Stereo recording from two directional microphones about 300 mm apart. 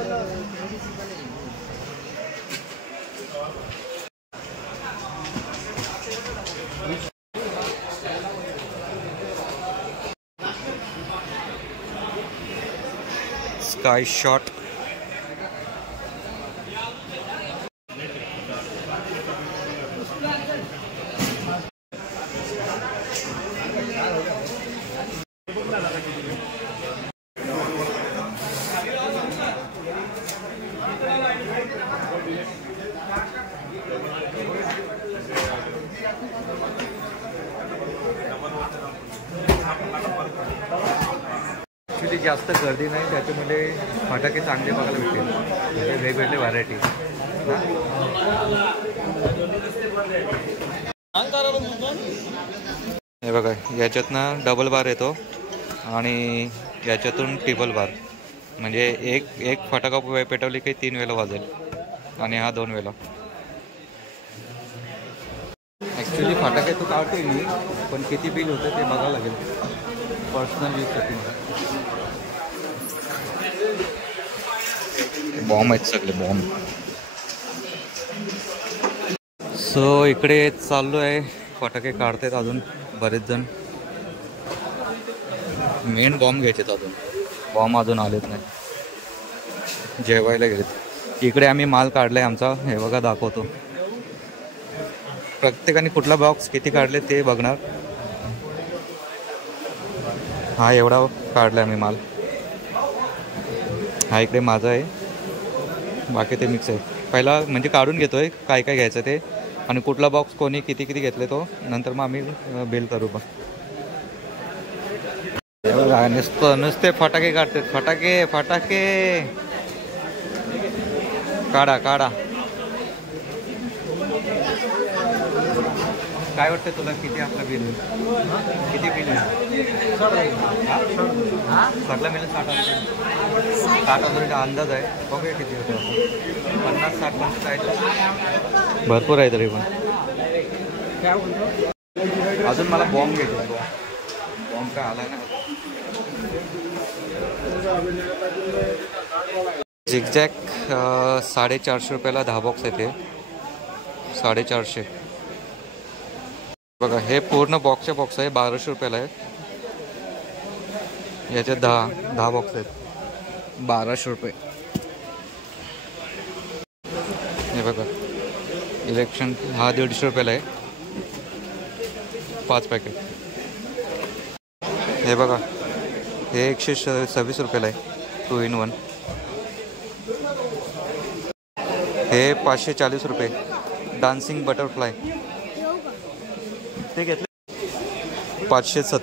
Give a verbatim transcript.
Sky shot. जास्त गर्दी नाही त्याच्यामध्ये फटाके चांगले बघायला भेटतील म्हणजे वेगवेगळे व्हरायटी हे बघा याच्यातनं डबल बार येतो आणि याच्यातून ट्रिपल बार म्हणजे एक एक फटाका पेटवली की तीन वेळा वाजेल आणि हा दोन वेळा. ॲक्च्युली फटाके तो काढते मी पण किती बिल होतं ते बघावं लागेल पर्सनल यूजसाठी. बॉम्ब आहेत सगळे बॉम्ब. सो इकडे चाललो आहे फटाके काढतात अजून बरेच जण. मेन बॉम्ब घ्यायचेत अजून बॉम्ब अजून आलेत नाही जेवायला गेलेत. इकडे आम्ही माल काढलाय आमचा हे बघा दाखवतो. प्रत्येकाने कुठला बॉक्स किती काढले ते बघणार. हा एवढा काढला आम्ही माल. हा इकडे माझा आहे बाकी ते मिक्स आहे. पहिला म्हणजे काढून घेतोय काय काय घ्यायचं ते आणि कुठला बॉक्स कोणी किती किती घेतले तो नंतर मग आम्ही बिल करू. बघ नुसतं नुसते फटाके काढतात फटाके फटाके काढा काढा. काय वाटतं तुला किती आपलं बिल होईल किती बिल होईल? सगळं मिळून साठ हजार साठ हजाराचा अंदाज आहे. बघूया किती होतं. पन्नास साठ पर्यंत आहे भरपूर आहे तरी पण. अजून मला बॉम्ब घ्यायचा बॉम्ब काय आला ना. झिगझॅग साडेचारशे रुपयाला दहा बॉक्स येते साडेचारशे. बघा हे पूर्ण बॉक्सच्या बॉक्स आहे बाराशे रुपयाला आहे. याच्यात दहा दहा बॉक्स आहेत बाराशे रुपये. हे बघा इलेक्शन हा दीडशे रुपयाला आहे पाच पॅकेट. हे बघा हे एकशे सव्वीस रुपयाला आहे टू इन वन. हे पाचशे चाळीस रुपये डान्सिंग बटरफ्लाय ते घेतले पाचशे सत्तर.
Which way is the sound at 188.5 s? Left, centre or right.
Centre.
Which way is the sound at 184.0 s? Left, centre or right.
Centre.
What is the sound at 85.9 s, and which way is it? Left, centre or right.
Speech, centre.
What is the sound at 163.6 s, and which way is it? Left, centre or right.
A man's voice, centre.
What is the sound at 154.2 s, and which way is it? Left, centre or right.
Speech, centre.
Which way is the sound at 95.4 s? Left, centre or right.
Centre.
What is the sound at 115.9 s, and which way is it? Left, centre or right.
Speech, centre.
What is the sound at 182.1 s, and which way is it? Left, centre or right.
A man's voice, centre.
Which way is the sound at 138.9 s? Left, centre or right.
Centre.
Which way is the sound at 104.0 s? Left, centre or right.
Centre.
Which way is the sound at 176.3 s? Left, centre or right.
Centre.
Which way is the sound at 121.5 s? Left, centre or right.
Centre.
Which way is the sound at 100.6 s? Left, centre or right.
Right.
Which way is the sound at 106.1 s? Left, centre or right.
Centre.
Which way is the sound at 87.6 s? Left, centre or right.
Centre.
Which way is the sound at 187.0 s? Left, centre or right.
Centre.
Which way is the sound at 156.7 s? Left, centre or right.
Centre.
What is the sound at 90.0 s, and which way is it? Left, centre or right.
A man's voice, centre.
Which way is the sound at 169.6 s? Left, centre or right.
Centre.